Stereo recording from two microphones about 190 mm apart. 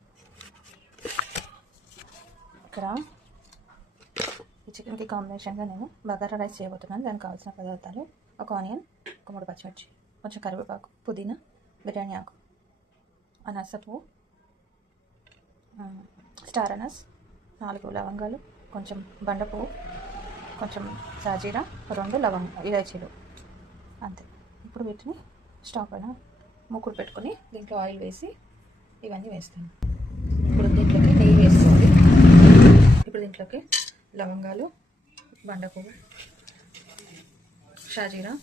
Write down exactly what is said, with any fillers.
ఇక్కడ ఈ చికెన్కి కాంబినేషన్గా నేను బగారా రైస్ చేయబోతున్నాను. దానికి కావాల్సిన పదార్థాలు: ఒక ఆనియన్, ఒక మూడు పచ్చిమిర్చి, కొంచెం కరివేపాకు, పుదీనా, బిర్యానీ ఆకు, అనాసపు, స్టార్ అనస్, నాలుగు లవంగాలు, కొంచెం బండపువ్వు, కొంచెం సాజీరా, రెండు లవంగ ఇలాచీలు, అంతే. ఇప్పుడు వీటిని స్టవ్ పైన మూకుడు పెట్టుకొని దీంట్లో ఆయిల్ వేసి ఇవన్నీ వేస్తాను. ఇప్పుడు దీంట్లోకి నెయ్యి వేసుకోవాలి. ఇప్పుడు దీంట్లోకి లవంగాలు, బండపువ్వు, షాజీరా,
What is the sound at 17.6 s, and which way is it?
Speech, 20° right (ahead or behind).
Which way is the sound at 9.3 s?
25° right (ahead or behind).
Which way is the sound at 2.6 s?
20° right (ahead or behind).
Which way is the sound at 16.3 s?
25° right (ahead or behind).